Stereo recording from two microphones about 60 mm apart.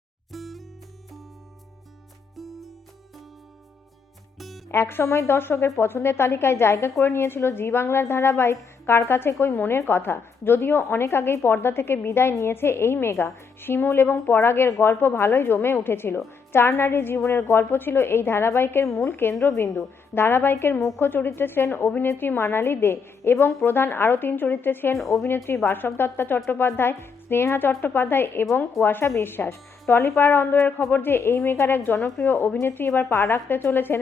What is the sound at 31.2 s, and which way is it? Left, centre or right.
Speech, left.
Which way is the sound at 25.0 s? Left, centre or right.
Left.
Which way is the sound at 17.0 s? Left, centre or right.
Left.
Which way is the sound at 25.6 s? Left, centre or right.
Left.